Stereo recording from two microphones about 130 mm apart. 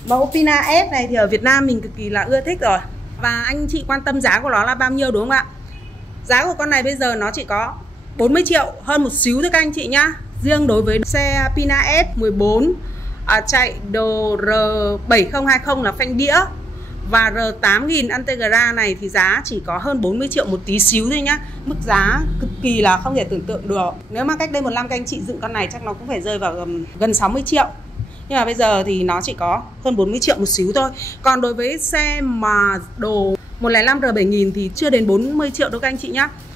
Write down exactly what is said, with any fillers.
Mẫu Pina S này thì ở Việt Nam mình cực kỳ là ưa thích rồi. Và anh chị quan tâm giá của nó là bao nhiêu đúng không ạ? Giá của con này bây giờ nó chỉ có bốn mươi triệu, hơn một xíu thôi các anh chị nhá. Riêng đối với xe Pina S mười bốn à, chạy đồ R bảy không hai không là phanh đĩa và R tám nghìn Antegra này thì giá chỉ có hơn bốn mươi triệu một tí xíu thôi nhá. Mức giá cực kỳ là không thể tưởng tượng được. Nếu mà cách đây một năm các anh chị dựng con này chắc nó cũng phải rơi vào gần sáu mươi triệu. Nhưng mà bây giờ thì nó chỉ có hơn bốn mươi triệu một xíu thôi. Còn đối với xe mà đồ một không năm R bảy nghìn thì chưa đến bốn mươi triệu đâu các anh chị nhá.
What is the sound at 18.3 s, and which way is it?
A woman's voice, 20° left (ahead or behind).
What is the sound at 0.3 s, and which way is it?
A woman's voice, 20° left (ahead or behind).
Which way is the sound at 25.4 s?
10° left (ahead or behind).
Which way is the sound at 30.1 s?
25° left (ahead or behind).